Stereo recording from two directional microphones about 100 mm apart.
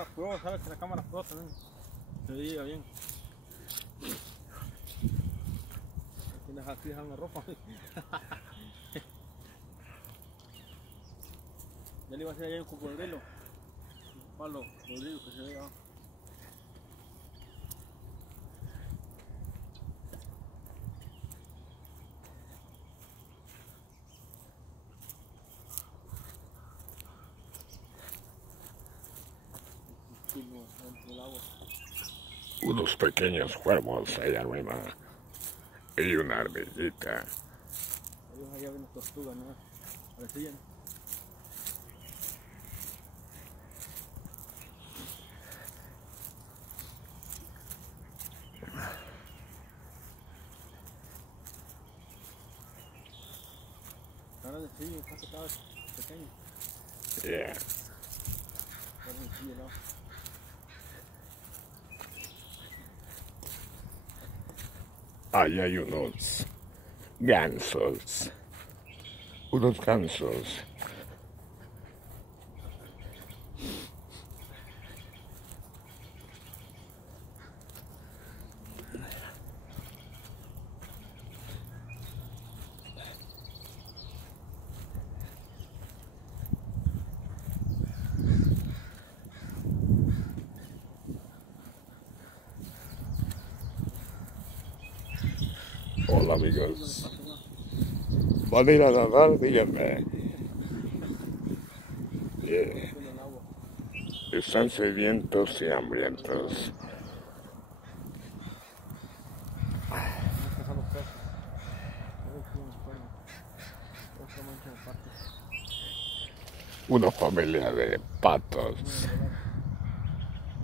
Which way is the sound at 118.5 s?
5° left (ahead or behind).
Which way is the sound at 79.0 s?
50° left (ahead or behind).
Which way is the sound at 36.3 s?
25° left (ahead or behind).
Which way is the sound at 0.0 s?
20° left (ahead or behind).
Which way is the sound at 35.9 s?
5° left (ahead or behind).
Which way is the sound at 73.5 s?
20° left (ahead or behind).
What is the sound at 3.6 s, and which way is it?
Biting, 55° right (ahead or behind).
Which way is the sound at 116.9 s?
10° right (ahead or behind).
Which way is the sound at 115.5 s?
15° left (ahead or behind).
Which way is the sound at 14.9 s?
30° left (ahead or behind).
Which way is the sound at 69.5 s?
15° right (ahead or behind).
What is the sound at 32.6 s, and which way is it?
Speech, 25° right (ahead or behind).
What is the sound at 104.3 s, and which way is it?
Speech, 55° left (ahead or behind).